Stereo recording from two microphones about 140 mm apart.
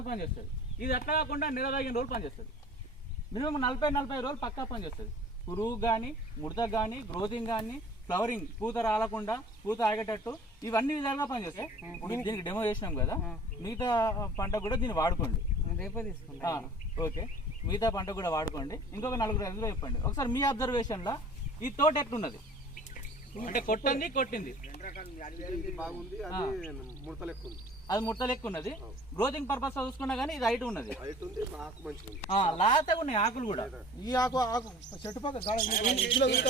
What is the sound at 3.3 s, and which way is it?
Speech, 35° left (ahead or behind).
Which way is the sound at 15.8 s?
10° left (ahead or behind).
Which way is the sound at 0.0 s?
65° left (ahead or behind).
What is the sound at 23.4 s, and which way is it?
Speech, 85° left.